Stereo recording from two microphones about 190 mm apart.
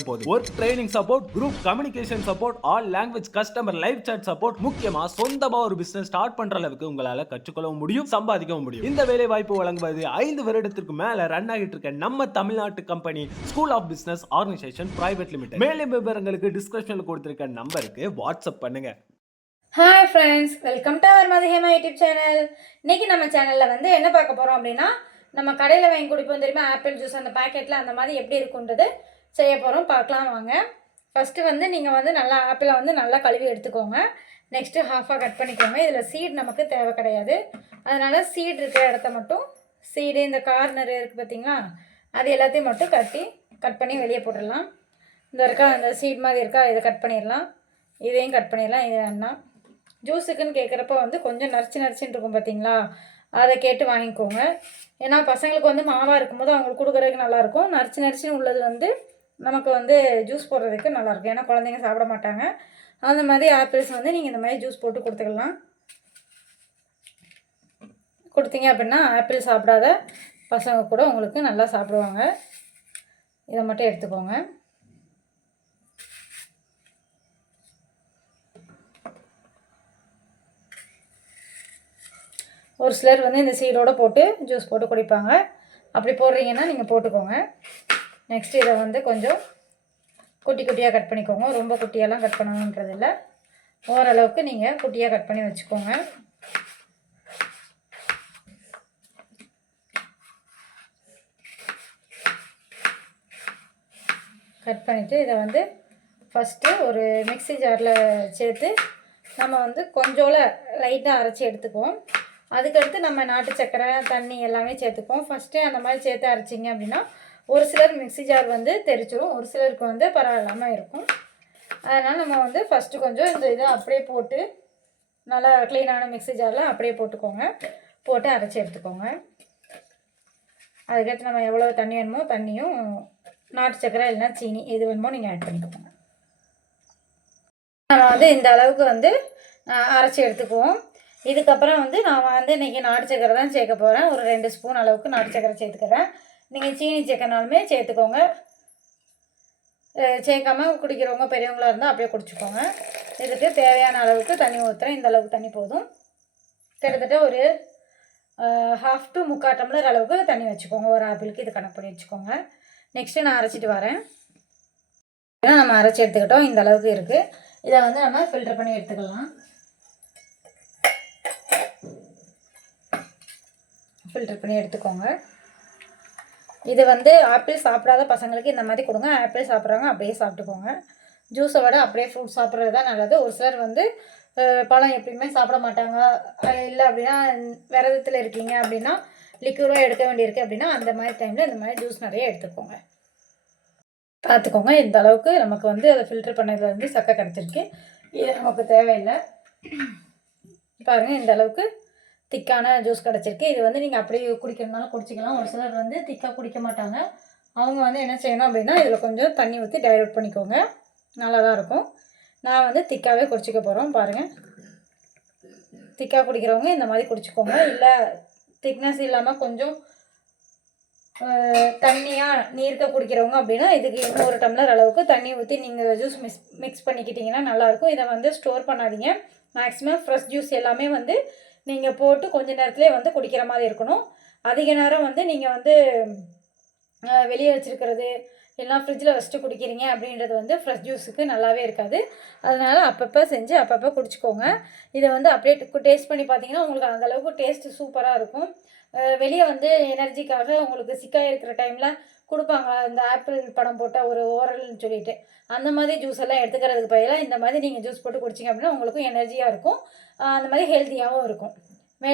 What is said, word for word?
போகுது. Work training support, group communication support, all language customer live chat support, முக்கியமா சொந்தமா ஒரு பிசினஸ் ஸ்டார்ட் பண்ற அளவுக்கு உங்களால கற்றுக்கொள்ளவும் முடியும், சம்பாதிக்கவும் முடியும். இந்த வேலை வாய்ப்பு வழங்குவது ஐந்து வருடத்திற்கு மேல ரன் ஆகிட்டு இருக்க நம்ம தமிழ்நாட்டு company school of business organisation private limited. மேலும் விவரங்களுக்கு டிஸ்கிரிப்ஷன்ல கொடுத்திருக்க நம்பருக்கு வாட்ஸ்அப் பண்ணுங்க. Hi friends, welcome to our மதிஹேமா YouTube channel. இன்னைக்கு நம்ம சேனல்ல வந்து என்ன பார்க்க போறோம் அப்படின்னா, நம்ம கடையில் வாங்கி குடிப்போம் தெரியுமா ஆப்பிள் ஜூஸ், அந்த பேக்கெட்டில் அந்த மாதிரி எப்படி இருக்குன்றது செய்ய போகிறோம், பார்க்கலாம் வாங்க. ஃபஸ்ட்டு வந்து நீங்கள் வந்து நல்லா ஆப்பிளை வந்து நல்லா கழுவி எடுத்துக்கோங்க. நெக்ஸ்ட்டு ஹாஃபாக கட் பண்ணிக்கோங்க. இதில் சீட் நமக்கு தேவை கிடையாது, அதனால் சீட் இருக்கிற இடத்த மட்டும், சீடு இந்த கார்னர் இருக்குது பார்த்தீங்களா, அது எல்லாத்தையும் மட்டும் கட்டி கட் பண்ணி வெளியே போட்டுடலாம். இந்த இருக்கா அந்த சீட் மாதிரி இருக்கா, இதை கட் பண்ணிடலாம். இதையும் கட் பண்ணிடலாம். இது வேணாம். ஜூஸுக்குன்னு கேட்குறப்ப வந்து கொஞ்சம் நரிச்சு நரிச்சின்னு இருக்கும் பார்த்தீங்களா, அதை கேட்டு வாங்கிக்கோங்க. ஏன்னா பசங்களுக்கு வந்து மாவாக இருக்கும்போது அவங்களுக்கு கொடுக்குறதுக்கு நல்லாயிருக்கும். நரிச்சு நரிச்சின்னு உள்ளது வந்து நமக்கு வந்து ஜூஸ் போடுறதுக்கு நல்லாயிருக்கும், ஏன்னா குழந்தைங்க சாப்பிட மாட்டாங்க. அந்த மாதிரி ஆப்பிள்ஸ் வந்து நீங்கள் இந்த மாதிரி ஜூஸ் போட்டு கொடுத்துக்கலாம். கொடுத்தீங்க அப்படின்னா ஆப்பிள் சாப்பிடாத பசங்க கூட உங்களுக்கு நல்லா சாப்பிடுவாங்க. இதை மட்டும் எடுத்துக்கோங்க. ஒரு சிலர் வந்து இந்த சீடோடு போட்டு ஜூஸ் போட்டு குடிப்பாங்க. அப்படி போடுறீங்கன்னா நீங்கள் போட்டுக்கோங்க. நெக்ஸ்ட் இதை வந்து கொஞ்சம் குட்டி குட்டியாக கட் பண்ணிக்கோங்க. ரொம்ப குட்டியெல்லாம் கட் பண்ணணுன்றது இல்லை, ஓரளவுக்கு நீங்கள் குட்டியாக கட் பண்ணி வச்சுக்கோங்க. கட் பண்ணிவிட்டு இதை வந்து ஃபஸ்ட்டு ஒரு மிக்ஸி ஜாரில் சேர்த்து நம்ம வந்து கொஞ்சோல லைட்டாக அரைச்சி எடுத்துக்குவோம். அதுக்கடுத்து நம்ம நாட்டு சக்கரை தண்ணி எல்லாமே சேர்த்துப்போம். ஃபஸ்ட்டே அந்த மாதிரி சேர்த்து அரைச்சிங்க அப்படின்னா ஒரு சிலர் மிக்ஸி ஜார் வந்து தெரிச்சிடும், ஒரு சிலருக்கு வந்து பரவாயில்லாமல் இருக்கும். அதனால் நம்ம வந்து ஃபஸ்ட்டு கொஞ்சம் இந்த இதை அப்படியே போட்டு நல்லா க்ளீனான மிக்ஸி ஜாரில் அப்படியே போட்டுக்கோங்க, போட்டு அரைச்சி எடுத்துக்கோங்க. அதுக்கடுத்து நம்ம எவ்வளோ தண்ணி வேணுமோ தண்ணியும், நாட்டு சக்கரை இல்லைன்னா சீனி எது வேணுமோ நீங்கள் ஆட் பண்ணிக்கோங்க. நம்ம வந்து இந்த அளவுக்கு வந்து அரைச்சி எடுத்துக்குவோம். இதுக்கப்புறம் வந்து நான் வந்து இன்றைக்கி நாட்டு சக்கரை தான் சேர்க்க போகிறேன். ஒரு ரெண்டு ஸ்பூன் அளவுக்கு நாட்டு சக்கரை சேர்த்துக்கிறேன். நீங்கள் சீனி சேர்க்கனாலுமே சேர்த்துக்கோங்க. சேர்க்காமல் குடிக்கிறவங்க பெரியவங்களாக இருந்தால் அப்படியே குடிச்சிக்கோங்க. இதுக்கு தேவையான அளவுக்கு தண்ணி ஊற்றுறேன். இந்த அளவுக்கு தண்ணி போதும். கிட்டத்தட்ட ஒரு ஹாஃப் டு முக்கால் டம்ளர் அளவுக்கு தண்ணி வச்சுக்கோங்க. ஒரு ஆப்பிளுக்கு இது கணக்கு பண்ணி வச்சுக்கோங்க. நெக்ஸ்ட்டு நான் அரைச்சிட்டு வரேன். ஏன்னா நம்ம அரைச்சி எடுத்துக்கிட்டோம், இந்த அளவுக்கு இருக்குது. இதை வந்து நம்ம ஃபில்டர் பண்ணி எடுத்துக்கலாம். ஃபில்டர் பண்ணி எடுத்துக்கோங்க. இது வந்து ஆப்பிள் சாப்பிடாத பசங்களுக்கு இந்த மாதிரி கொடுங்க. ஆப்பிள் சாப்பிட்றாங்க அப்படியே சாப்பிட்டுக்கோங்க. ஜூஸை விட அப்படியே ஃப்ரூட் சாப்பிட்றது தான் நல்லது. ஒரு சிலர் வந்து பழம் எப்பயுமே சாப்பிட மாட்டாங்க, இல்லை அப்படின்னா விரதத்தில் இருக்கீங்க அப்படின்னா லிக்யூராக எடுக்க வேண்டியிருக்கு அப்படின்னா அந்த மாதிரி டைமில் இந்த மாதிரி ஜூஸ் நிறைய எடுத்துக்கோங்க. பார்த்துக்கோங்க, இந்த அளவுக்கு நமக்கு வந்து அதை ஃபில்டர் பண்ணதுலேருந்து சக்கை கிடச்சிருக்கு. இது நமக்கு தேவையில்லை. பாருங்கள், இந்த அளவுக்கு திக்கான ஜூஸ் கிடச்சிருக்கு. இது வந்து நீங்கள் அப்படியே குடிக்கிறதுனாலும் குடிச்சிக்கலாம். ஒரு சிலர் வந்து திக்காக குடிக்க மாட்டாங்க. அவங்க வந்து என்ன செய்யணும் அப்படின்னா இதில் கொஞ்சம் தண்ணி ஊற்றி டைல்யூட் பண்ணிக்கோங்க, நல்லா தான் இருக்கும். நான் வந்து திக்காகவே குடிச்சிக்க போகிறோம். பாருங்கள், திக்காக குடிக்கிறவங்க இந்த மாதிரி குடிச்சிக்கோங்க. இல்லை திக்னஸ் இல்லாமல் கொஞ்சம் தண்ணியாக நீர்க்க குடிக்கிறவங்க அப்படின்னா இதுக்கு இன்னும் ஒரு டம்ளர் அளவுக்கு தண்ணி ஊற்றி நீங்கள் ஜூஸ் மிக்ஸ் மிக்ஸ் பண்ணிக்கிட்டிங்கன்னா நல்லாயிருக்கும். இதை வந்து ஸ்டோர் பண்ணாதீங்க. மேக்ஸிமம் ஃப்ரெஷ் ஜூஸ் எல்லாமே வந்து நீங்கள் போட்டு கொஞ்ச நேரத்துலேயே வந்து குடிக்கிற மாதிரி இருக்கணும். அதிக நேரம் வந்து நீங்கள் வந்து வெளியே வச்சுருக்கிறது எல்லாம் ஃப்ரிட்ஜில் வச்சுட்டு குடிக்கிறீங்க அப்படின்றது வந்து ஃப்ரெஷ் ஜூஸுக்கு நல்லாவே இருக்காது. அதனால் அப்பப்போ செஞ்சு அப்பப்போ குடிச்சிக்கோங்க. இதை வந்து அப்படியே டேஸ்ட் பண்ணி பார்த்தீங்கன்னா உங்களுக்கு அந்தளவுக்கு டேஸ்ட்டு சூப்பராக இருக்கும். வெளியே வந்து எனர்ஜிக்காக உங்களுக்கு சிக்காக இருக்கிற டைமில் கொடுப்பாங்க இந்த ஆப்பிள் படம் போட்ட ஒரு ஓரல்னு சொல்லிட்டு, அந்த மாதிரி ஜூஸ் எல்லாம் எடுத்துக்கிறதுக்கு பதிலாக இந்த மாதிரி நீங்கள் ஜூஸ் போட்டு குடிச்சிங்க அப்படின்னா உங்களுக்கும் எனர்ஜியாக இருக்கும், அந்த மாதிரி ஹெல்த்தியாகவும் இருக்கும்.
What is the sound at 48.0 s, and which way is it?
A woman's voice, 30° left (ahead or behind).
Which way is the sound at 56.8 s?
30° left (ahead or behind).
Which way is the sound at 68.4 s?
30° left (ahead or behind).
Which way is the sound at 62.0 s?
35° left (ahead or behind).